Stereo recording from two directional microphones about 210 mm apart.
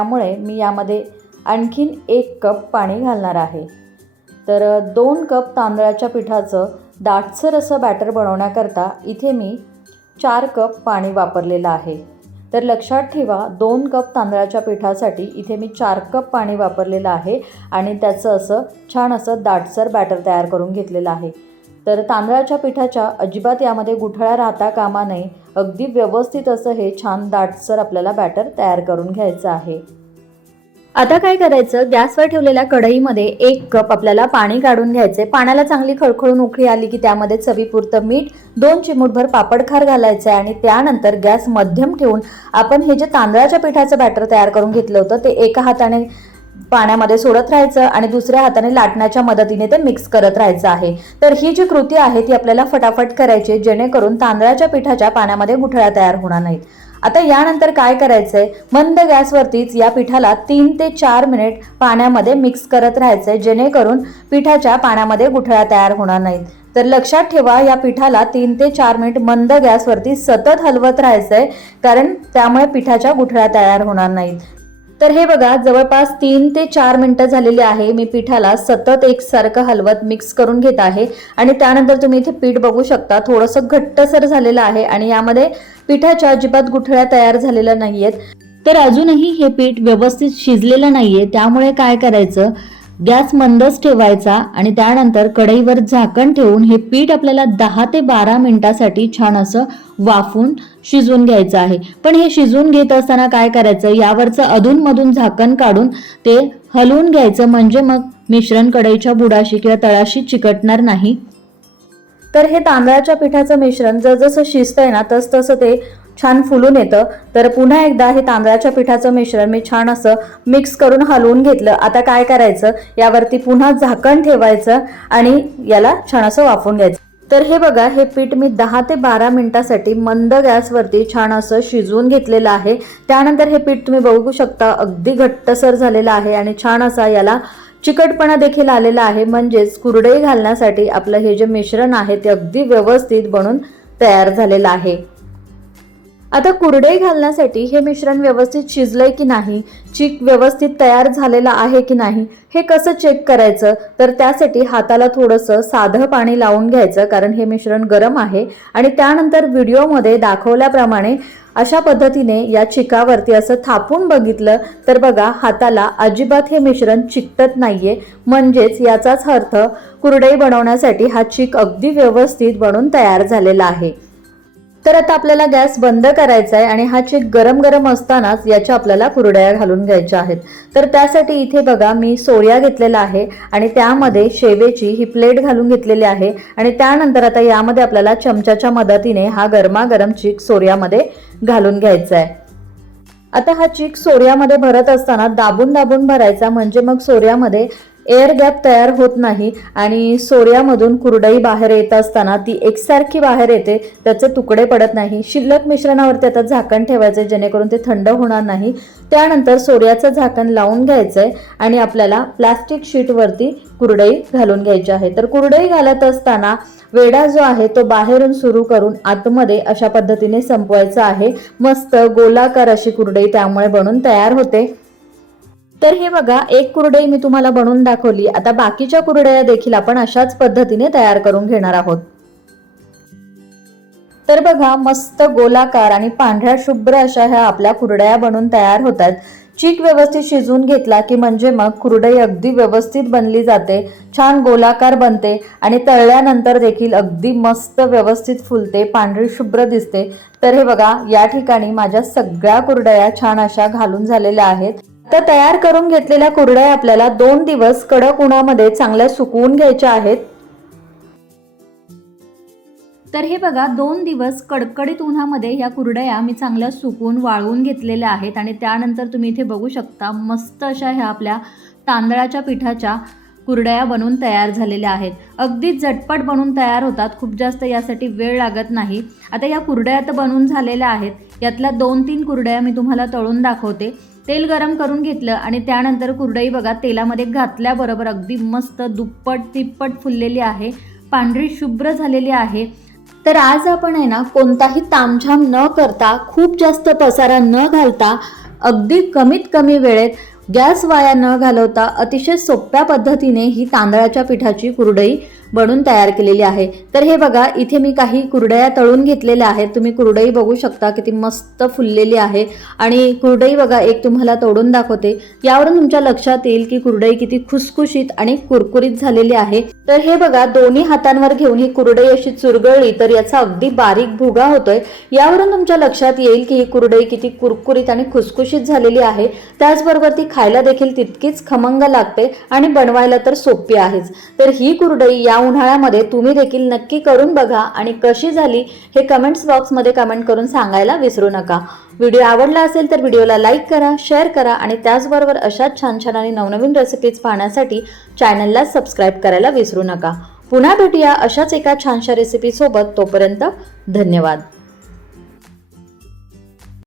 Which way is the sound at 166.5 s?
10° right (ahead or behind).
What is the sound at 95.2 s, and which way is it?
A woman's voice, 25° right (ahead or behind).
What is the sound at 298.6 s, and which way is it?
A woman's voice, 15° right (ahead or behind).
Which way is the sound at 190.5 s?
10° right (ahead or behind).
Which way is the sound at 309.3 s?
15° right (ahead or behind).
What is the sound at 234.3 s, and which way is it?
A woman's voice, 20° right (ahead or behind).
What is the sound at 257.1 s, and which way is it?
A woman's voice, 25° right (ahead or behind).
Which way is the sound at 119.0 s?
10° right (ahead or behind).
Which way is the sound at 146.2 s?
20° right (ahead or behind).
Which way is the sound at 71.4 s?
15° right (ahead or behind).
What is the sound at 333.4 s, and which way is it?
A woman's voice, 15° right (ahead or behind).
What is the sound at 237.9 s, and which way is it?
A woman's voice, 15° right (ahead or behind).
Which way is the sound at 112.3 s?
10° right (ahead or behind).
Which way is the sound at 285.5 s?
10° right (ahead or behind).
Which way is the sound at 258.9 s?
15° right (ahead or behind).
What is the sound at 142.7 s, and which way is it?
A woman's voice, 10° right (ahead or behind).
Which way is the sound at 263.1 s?
15° right (ahead or behind).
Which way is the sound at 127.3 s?
20° right (ahead or behind).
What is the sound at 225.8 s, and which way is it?
A woman's voice, 20° right (ahead or behind).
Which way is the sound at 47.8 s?
15° right (ahead or behind).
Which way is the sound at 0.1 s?
10° right (ahead or behind).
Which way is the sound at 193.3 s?
15° right (ahead or behind).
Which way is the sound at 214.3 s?
20° right (ahead or behind).